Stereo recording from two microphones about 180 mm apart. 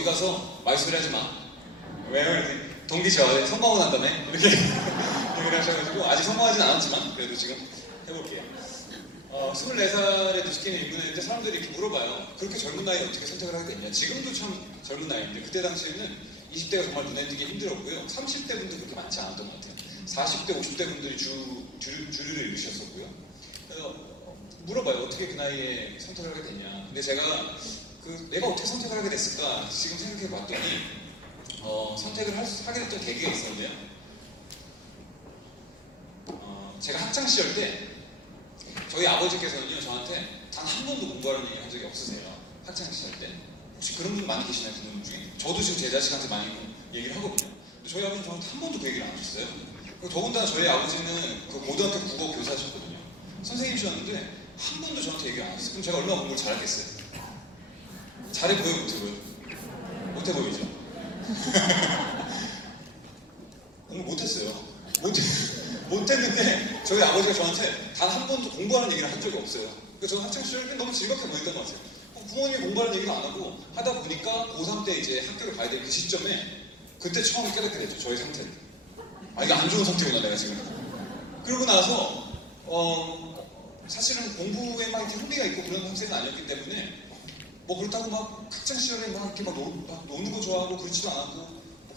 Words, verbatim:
가서 말소리 하지 마. 왜요? 이렇게 동기 저 성공은 한다며? 이렇게 얘기를 하셔가지고 아직 성공하진 않았지만 그래도 지금 해볼게요. 어, 스물네 살에 뉴스킨에 입문했는데 사람들이 이렇게 물어봐요. 그렇게 젊은 나이에 어떻게 선택을 하게 됐냐? 지금도 참 젊은 나이인데 그때 당시에는 이십 대가 정말 눈에 띄기 힘들었고요. 삼십 대 분들 그렇게 많지 않았던 것 같아요. 사십 대, 오십 대 분들이 주, 주, 주류를 이루셨었고요. 그래서 물어봐요. 어떻게 그 나이에 선택을 하게 됐냐? 근데 제가 그 내가 어떻게 선택을 하게 됐을까 지금 생각해 봤더니 어, 선택을 할 수, 하게 됐던 계기가 있었는데요. 어, 제가 학창 시절 때 저희 아버지께서는요 저한테 단 한 번도 공부하라는 얘기 한 적이 없으세요. 학창 시절 때. 혹시 그런 분 많이 계시나요? 그런 분 중에? 저도 지금 제 자식한테 많이 얘기를 하거든요. 근데 저희 아버지는 저한테 한 번도 그 얘기를 안 하셨어요. 더군다나 저희 아버지는 그 고등학교 국어 교사셨거든요. 선생님이셨는데 한 번도 저한테 얘기를 안 하셨어요. 그럼 제가 얼마나 공부를 잘했겠어요? 잘해 보여, 못해 보여? 못해 보이죠? 공부 못했어요. 못해, 못했는데 저희 아버지가 저한테 단 한 번도 공부하는 얘기를 한 적이 없어요. 그래서 저는 학창시절 너무 즐겁게 보냈던 것 같아요. 부모님이 공부하는 얘기를 안 하고 하다 보니까 고삼 때 이제 학교를 가야 될 그 시점에 그때 처음 깨닫게 됐죠. 저의 상태를. 아 이게 안 좋은 상태구나 내가 지금. 그러고 나서 어 사실은 공부에 막 이렇게 흥미가 있고 그런 상태는 아니었기 때문에 뭐 그렇다고 막 학창시절에 막 이렇게 막, 노, 막 노는 거 좋아하고 그렇지도 않았고 뭐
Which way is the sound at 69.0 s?
20° left (ahead or behind).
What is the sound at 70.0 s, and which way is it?
Speech, 20° left (ahead or behind).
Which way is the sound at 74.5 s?
20° left (ahead or behind).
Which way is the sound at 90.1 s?
20° left (ahead or behind).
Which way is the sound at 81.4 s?
20° left (ahead or behind).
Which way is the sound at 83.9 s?
20° left (ahead or behind).